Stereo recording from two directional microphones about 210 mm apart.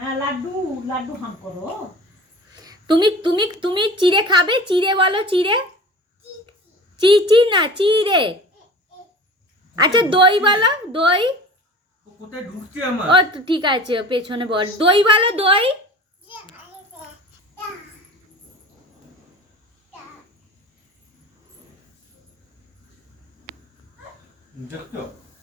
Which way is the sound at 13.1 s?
25° right (ahead or behind).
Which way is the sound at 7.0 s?
20° right (ahead or behind).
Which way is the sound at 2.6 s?
20° right (ahead or behind).